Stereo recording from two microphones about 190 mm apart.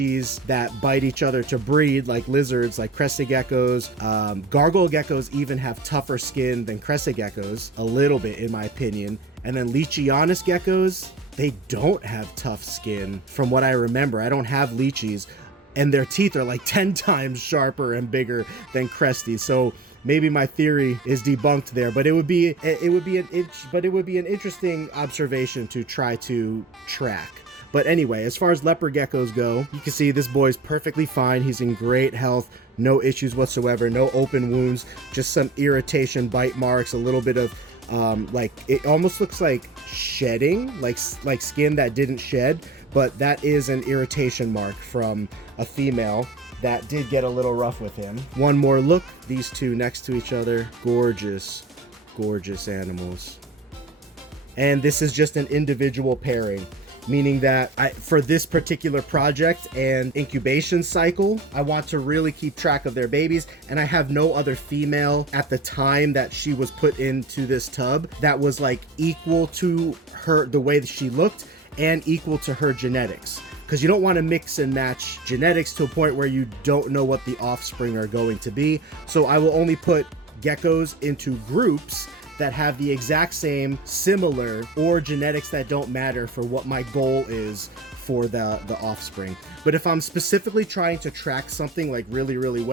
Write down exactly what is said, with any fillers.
that bite each other to breed, like lizards, like crested geckos. Um, gargoyle geckos even have tougher skin than crested geckos, a little bit in my opinion. And then Leachianus geckos, they don't have tough skin from what I remember. I don't have Leachies, and their teeth are like ten times sharper and bigger than Cresties. So maybe my theory is debunked there, but it would be it would be an itch, but it would be an interesting observation to try to track. But anyway, as far as leopard geckos go, you can see this boy's perfectly fine. He's in great health, no issues whatsoever, no open wounds, just some irritation, bite marks, a little bit of um, like, it almost looks like shedding, like like skin that didn't shed, but that is an irritation mark from a female that did get a little rough with him. One more look, these two next to each other, gorgeous, gorgeous animals. And this is just an individual pairing, meaning that I, for this particular project and incubation cycle, I want to really keep track of their babies, and I have no other female at the time that she was put into this tub that was like equal to her, the way that she looked, and equal to her genetics. Because you don't want to mix and match genetics to a point where you don't know what the offspring are going to be. So I will only put geckos into groups that have the exact same, similar, or genetics that don't matter for what my goal is for the, the offspring. But if I'm specifically trying to track something like really, really well,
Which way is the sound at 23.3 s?
60° right (ahead or behind).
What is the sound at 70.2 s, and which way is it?
Speech, 50° right (ahead or behind).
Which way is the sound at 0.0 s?
55° right (ahead or behind).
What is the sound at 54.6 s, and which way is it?
Speech, 55° right (ahead or behind).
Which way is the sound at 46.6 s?
50° right (ahead or behind).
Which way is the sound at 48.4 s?
55° right (ahead or behind).